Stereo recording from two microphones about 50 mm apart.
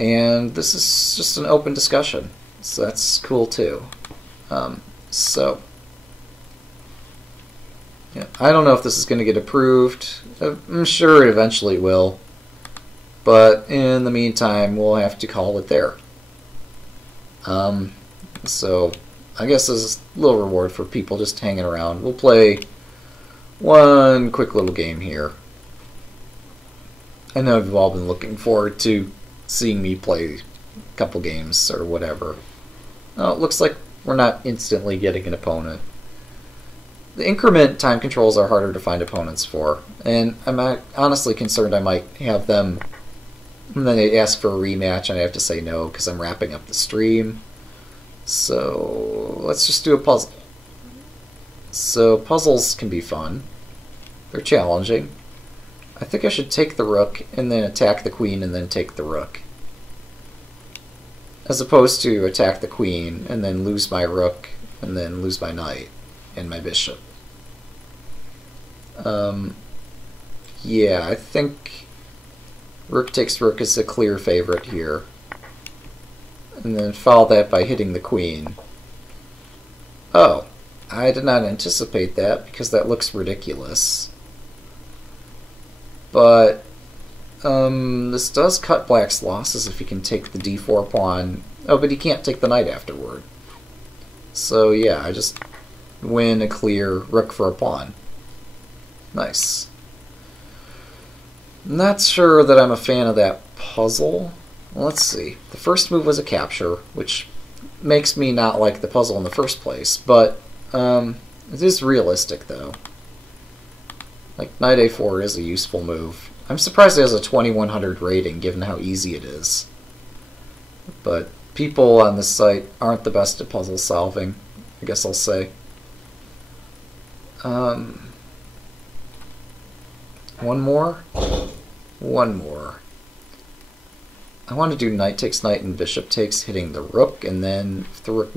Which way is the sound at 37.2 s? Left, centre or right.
Centre.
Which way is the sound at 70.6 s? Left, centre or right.
Centre.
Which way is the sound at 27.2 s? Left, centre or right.
Centre.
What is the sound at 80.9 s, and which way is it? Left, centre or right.
Speech, centre.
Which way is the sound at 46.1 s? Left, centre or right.
Centre.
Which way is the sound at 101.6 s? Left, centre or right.
Centre.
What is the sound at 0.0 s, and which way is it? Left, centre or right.
Speech, centre.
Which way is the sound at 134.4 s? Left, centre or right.
Centre.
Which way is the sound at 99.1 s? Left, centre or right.
Centre.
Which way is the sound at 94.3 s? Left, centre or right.
Centre.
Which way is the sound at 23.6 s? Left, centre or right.
Centre.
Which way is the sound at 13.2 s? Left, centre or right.
Centre.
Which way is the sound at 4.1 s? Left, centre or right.
Centre.